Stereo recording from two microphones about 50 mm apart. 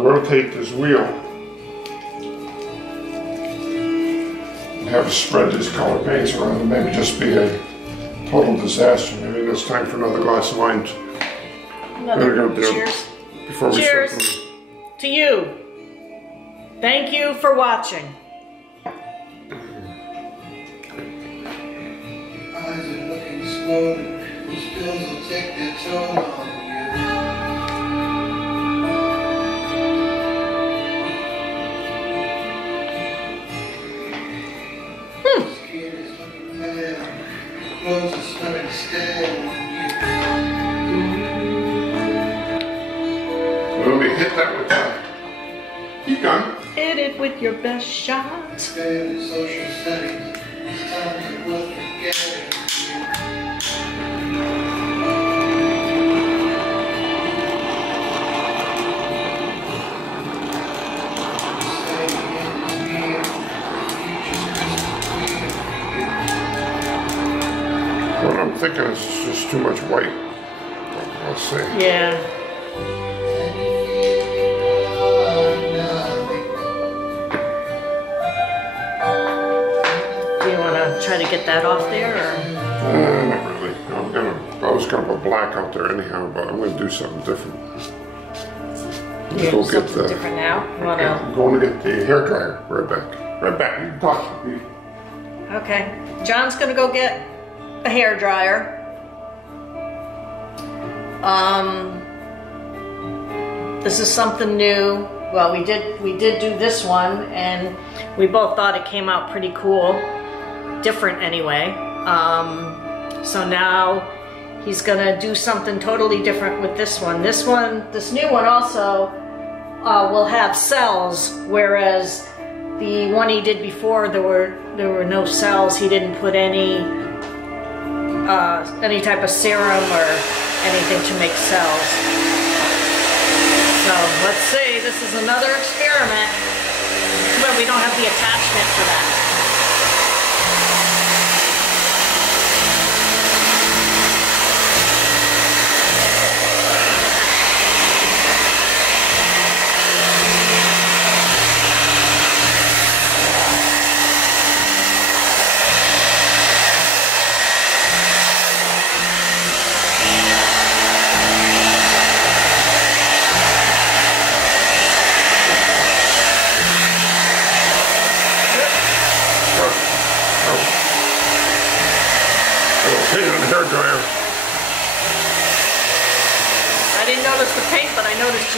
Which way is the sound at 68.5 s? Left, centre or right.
Right.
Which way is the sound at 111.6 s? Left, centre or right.
Left.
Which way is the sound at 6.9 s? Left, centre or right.
Centre.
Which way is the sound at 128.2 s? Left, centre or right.
Left.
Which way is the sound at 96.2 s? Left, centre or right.
Left.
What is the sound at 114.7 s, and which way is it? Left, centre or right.
A woman's voice, left.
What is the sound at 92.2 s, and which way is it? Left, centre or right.
Speech, right.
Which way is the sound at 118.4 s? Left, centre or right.
Centre.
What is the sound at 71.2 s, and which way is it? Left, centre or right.
Speech, right.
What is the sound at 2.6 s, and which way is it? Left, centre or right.
Music, centre.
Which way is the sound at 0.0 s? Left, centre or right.
Centre.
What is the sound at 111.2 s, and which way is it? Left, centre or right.
Speech, left.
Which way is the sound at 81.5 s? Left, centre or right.
Left.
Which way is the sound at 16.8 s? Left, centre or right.
Left.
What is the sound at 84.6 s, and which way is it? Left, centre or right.
Speech, right.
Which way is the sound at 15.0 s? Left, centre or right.
Left.